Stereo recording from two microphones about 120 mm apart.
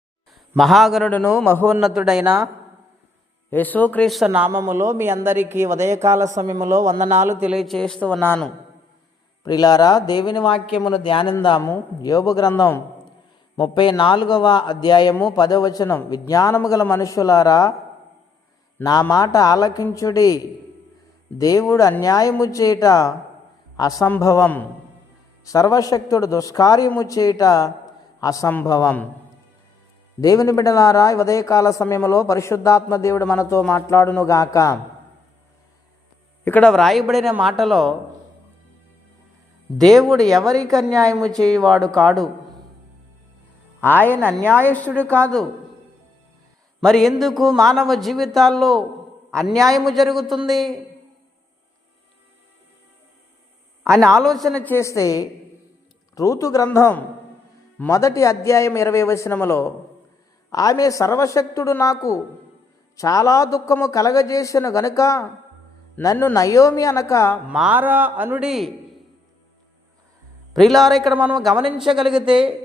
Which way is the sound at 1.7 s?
5° right (ahead or behind).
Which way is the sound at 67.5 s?
10° right (ahead or behind).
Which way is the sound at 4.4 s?
15° right (ahead or behind).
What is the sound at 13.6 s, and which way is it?
A man's voice, 40° left (ahead or behind).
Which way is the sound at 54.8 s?
25° left (ahead or behind).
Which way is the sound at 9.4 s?
30° left (ahead or behind).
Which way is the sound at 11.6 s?
30° left (ahead or behind).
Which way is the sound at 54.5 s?
10° left (ahead or behind).